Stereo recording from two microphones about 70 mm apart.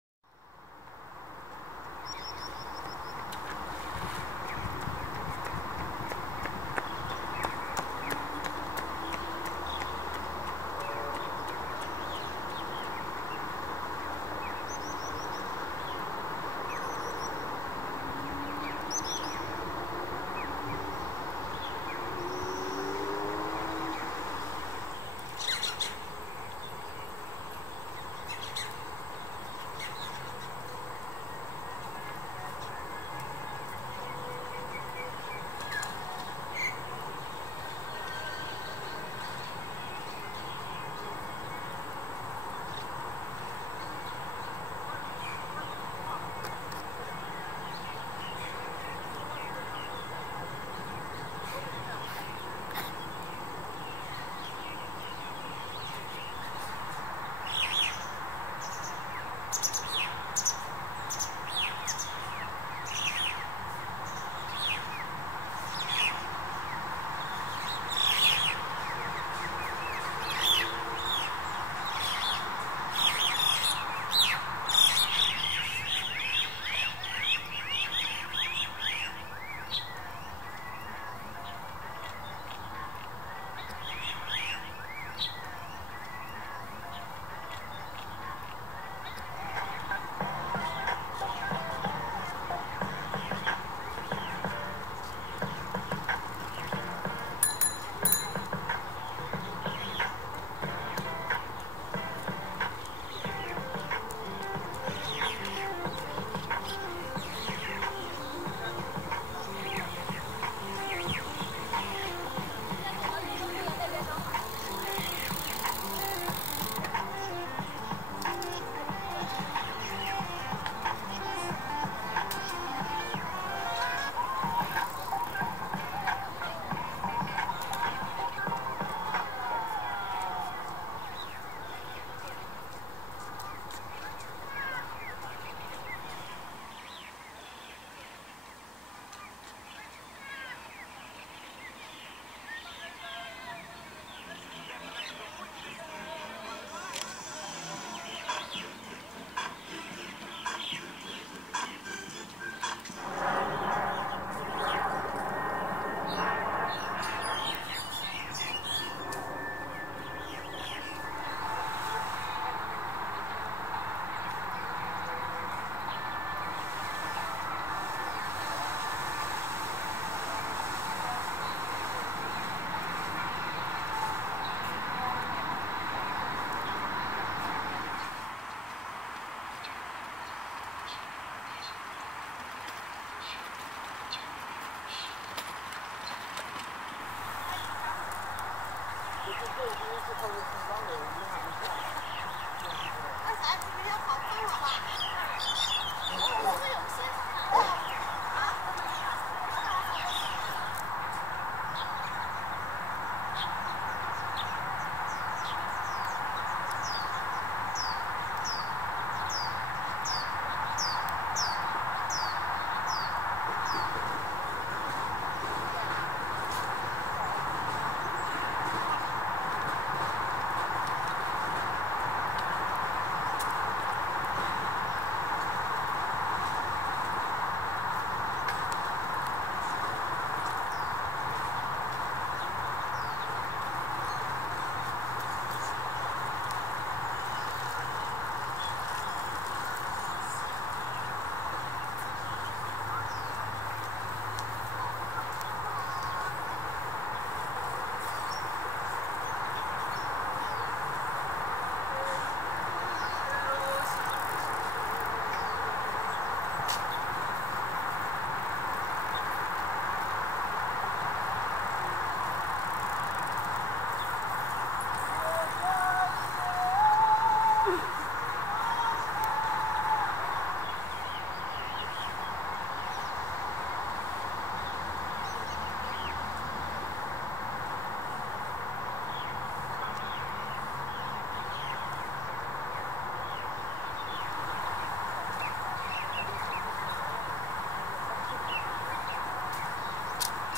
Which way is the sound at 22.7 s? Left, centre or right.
Left.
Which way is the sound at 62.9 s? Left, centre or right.
Right.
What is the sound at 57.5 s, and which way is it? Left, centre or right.
Bird, right.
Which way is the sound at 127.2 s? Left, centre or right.
Right.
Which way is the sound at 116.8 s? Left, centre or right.
Right.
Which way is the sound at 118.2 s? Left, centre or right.
Right.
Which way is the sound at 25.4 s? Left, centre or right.
Left.